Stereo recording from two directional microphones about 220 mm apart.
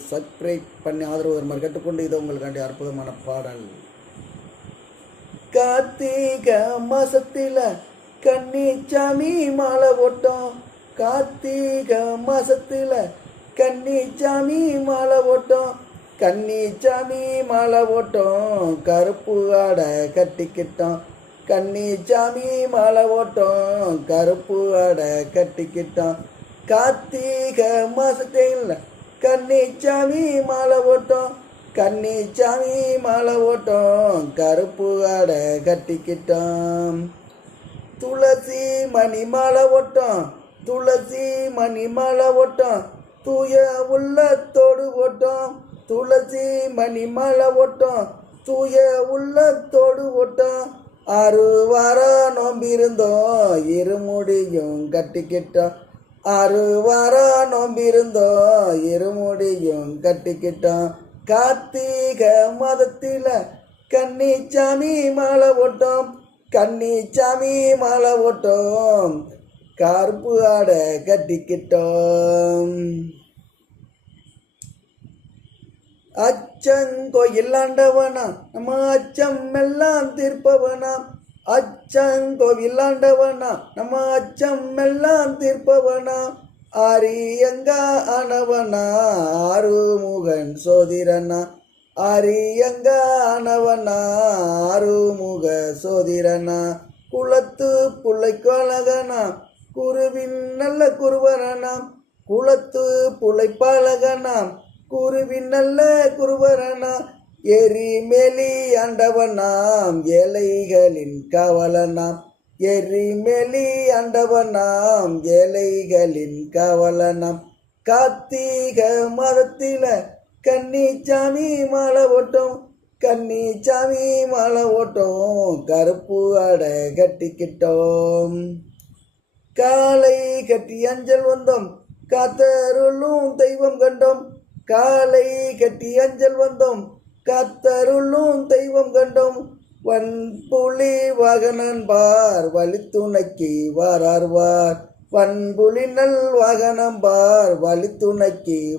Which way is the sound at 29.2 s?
5° right (ahead or behind).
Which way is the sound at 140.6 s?
5° right (ahead or behind).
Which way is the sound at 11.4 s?
5° right (ahead or behind).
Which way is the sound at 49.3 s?
5° right (ahead or behind).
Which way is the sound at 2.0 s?
5° right (ahead or behind).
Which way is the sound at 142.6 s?
5° right (ahead or behind).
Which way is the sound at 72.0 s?
5° right (ahead or behind).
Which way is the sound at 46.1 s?
5° right (ahead or behind).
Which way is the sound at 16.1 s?
5° right (ahead or behind).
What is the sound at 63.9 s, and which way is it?
A man's voice, 5° right (ahead or behind).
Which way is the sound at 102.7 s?
20° right (ahead or behind).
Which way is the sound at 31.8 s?
5° right (ahead or behind).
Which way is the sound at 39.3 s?
5° right (ahead or behind).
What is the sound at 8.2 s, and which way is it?
Music, 5° right (ahead or behind).